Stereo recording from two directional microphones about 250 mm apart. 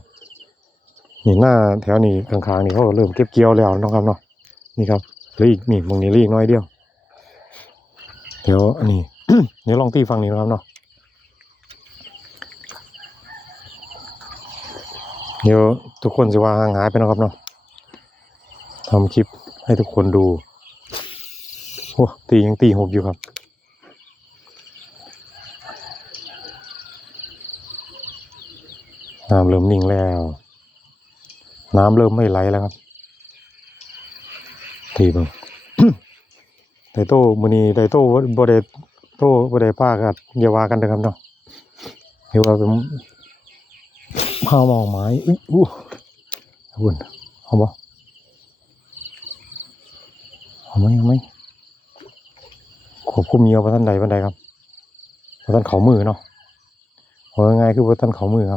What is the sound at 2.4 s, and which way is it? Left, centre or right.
Speech, centre.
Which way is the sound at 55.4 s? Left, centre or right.
Centre.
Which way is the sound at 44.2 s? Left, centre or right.
Left.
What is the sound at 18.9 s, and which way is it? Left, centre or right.
Speech, centre.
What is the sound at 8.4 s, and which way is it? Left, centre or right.
Speech, centre.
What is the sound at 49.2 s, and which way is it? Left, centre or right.
Cricket, right.